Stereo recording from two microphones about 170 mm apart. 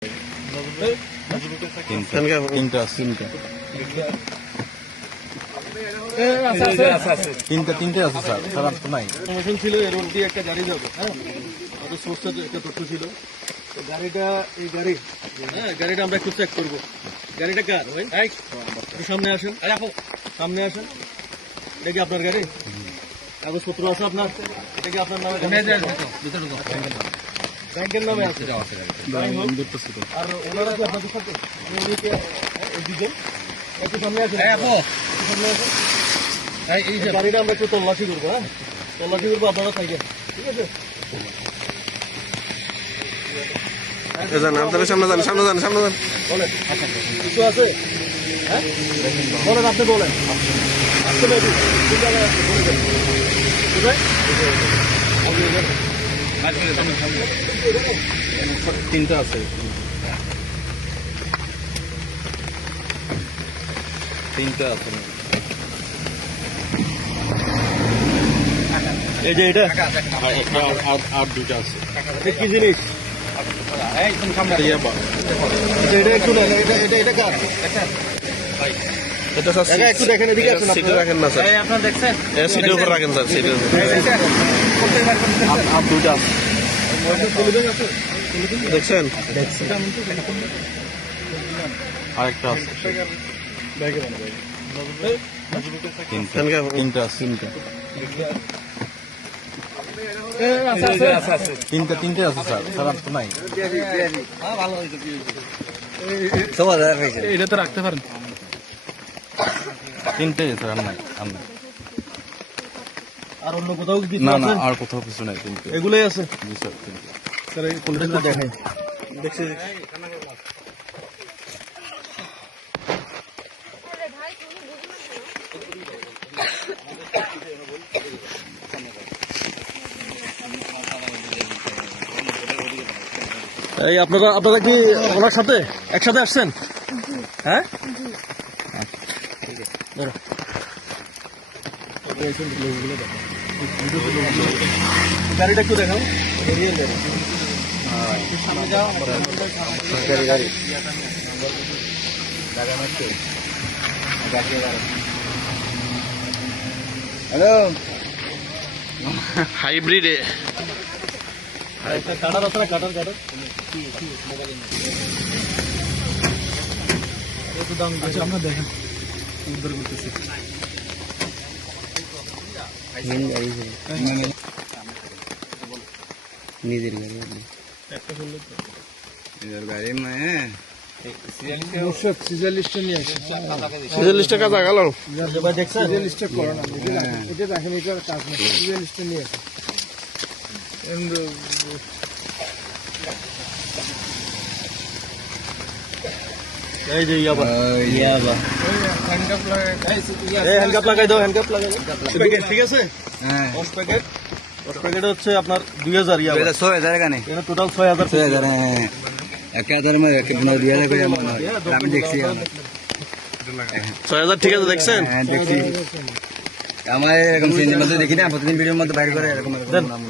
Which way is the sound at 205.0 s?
Centre (ahead or behind).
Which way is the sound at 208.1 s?
35° right (ahead or behind).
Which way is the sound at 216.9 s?
85° right.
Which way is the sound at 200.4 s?
15° left (ahead or behind).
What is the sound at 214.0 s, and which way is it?
Speech, 10° right (ahead or behind).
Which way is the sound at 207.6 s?
Centre (ahead or behind).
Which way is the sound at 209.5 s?
65° right (ahead or behind).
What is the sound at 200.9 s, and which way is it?
Speech, centre (ahead or behind).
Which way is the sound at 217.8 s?
40° right (ahead or behind).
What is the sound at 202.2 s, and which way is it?
Speech, 85° right.